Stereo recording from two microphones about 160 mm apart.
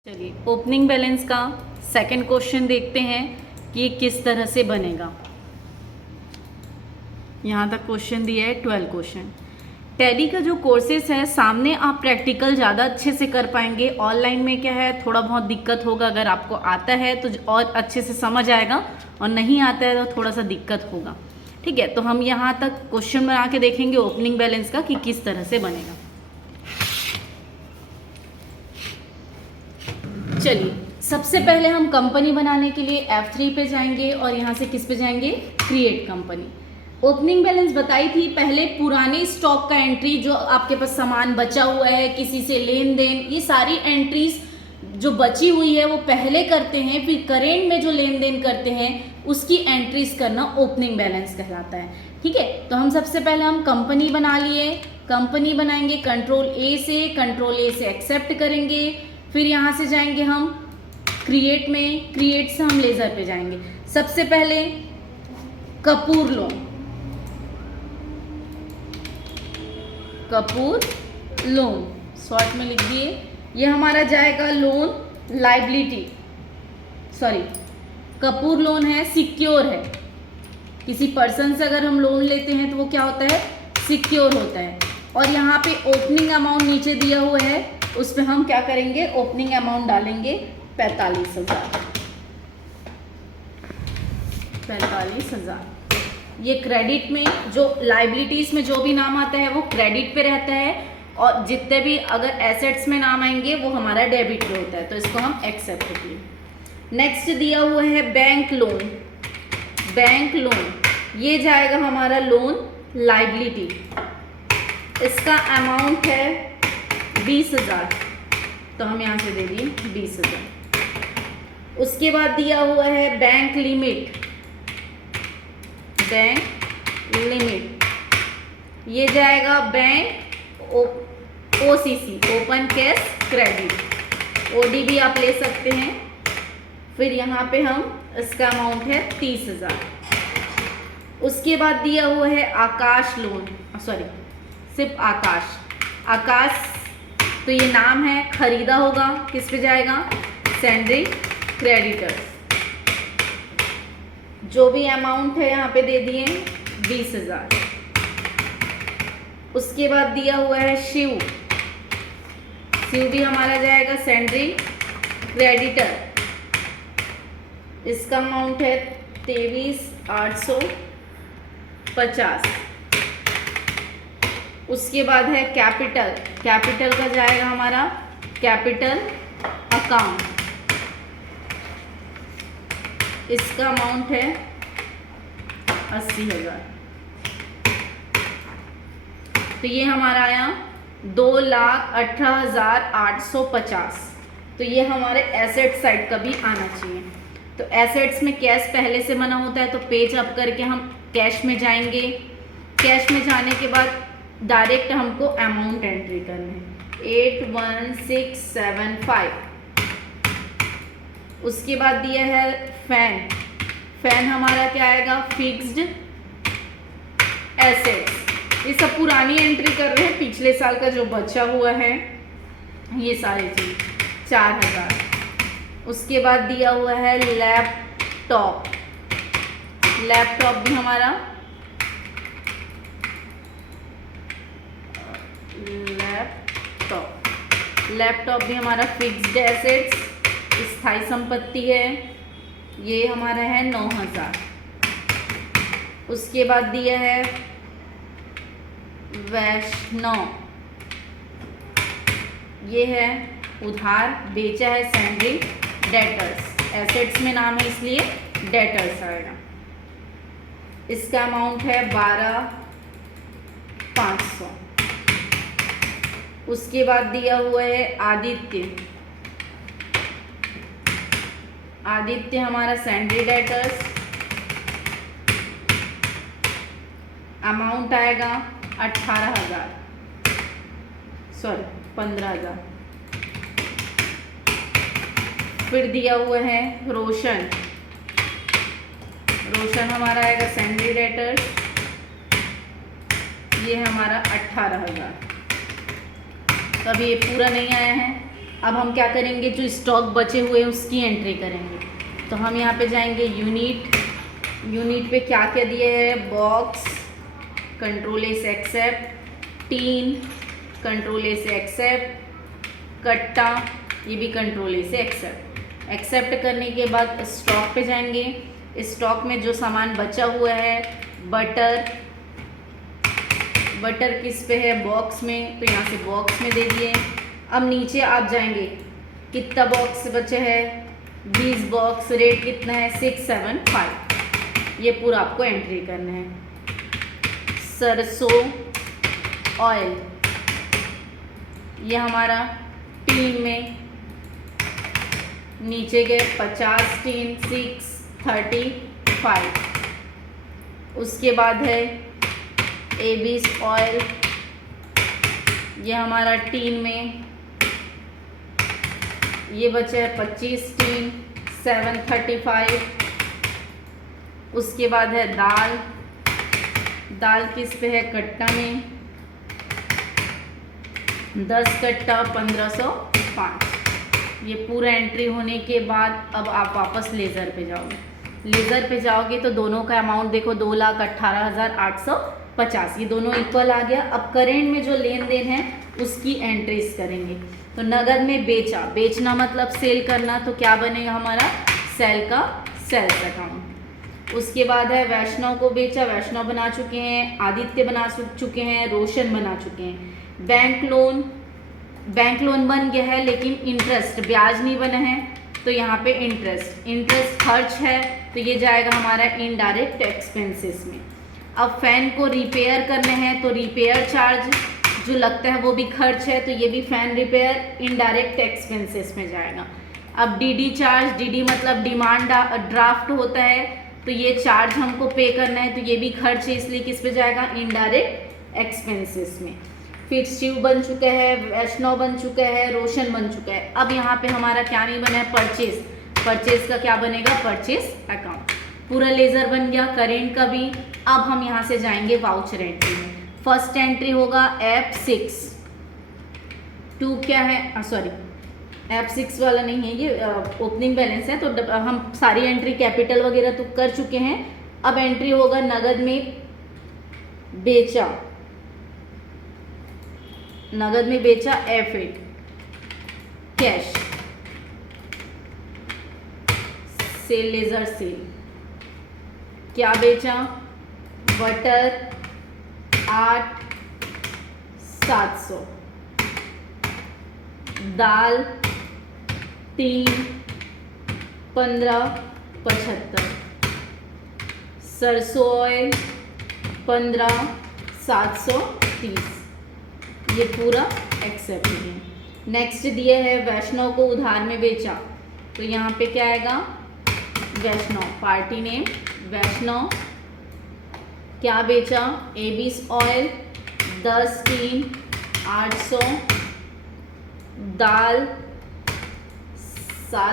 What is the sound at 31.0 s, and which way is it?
A woman's voice, 25° left (ahead or behind).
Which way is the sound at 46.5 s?
30° left (ahead or behind).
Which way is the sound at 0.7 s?
5° left (ahead or behind).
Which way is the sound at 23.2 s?
5° left (ahead or behind).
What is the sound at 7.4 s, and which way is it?
A woman's voice, 5° left (ahead or behind).